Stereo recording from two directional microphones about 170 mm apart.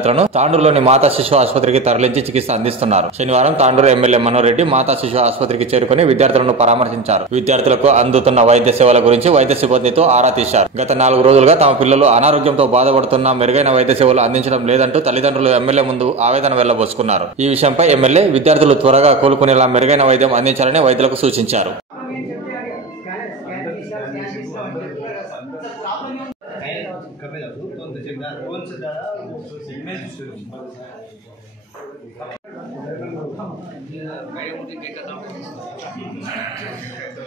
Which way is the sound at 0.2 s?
40° right (ahead or behind).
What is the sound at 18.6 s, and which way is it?
A man's voice, 35° right (ahead or behind).